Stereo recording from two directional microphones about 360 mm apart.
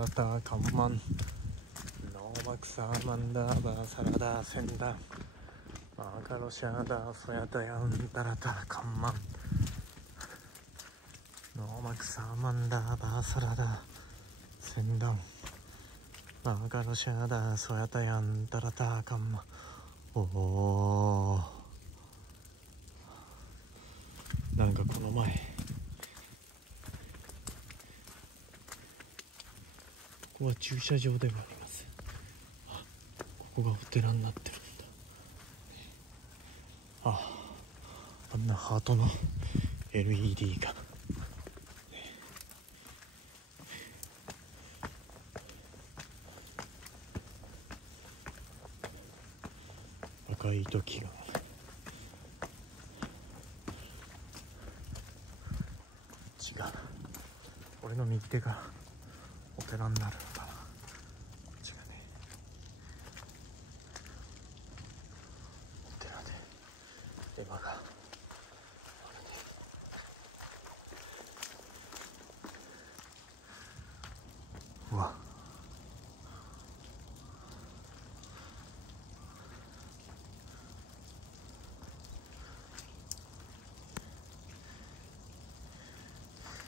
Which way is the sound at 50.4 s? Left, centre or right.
Centre.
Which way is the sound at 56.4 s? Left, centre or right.
Centre.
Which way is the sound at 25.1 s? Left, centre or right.
Centre.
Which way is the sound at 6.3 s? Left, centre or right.
Centre.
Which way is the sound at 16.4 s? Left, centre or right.
Centre.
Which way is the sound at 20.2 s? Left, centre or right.
Right.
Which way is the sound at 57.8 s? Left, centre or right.
Centre.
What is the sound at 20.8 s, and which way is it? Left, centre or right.
Speech, centre.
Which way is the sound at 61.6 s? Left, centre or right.
Centre.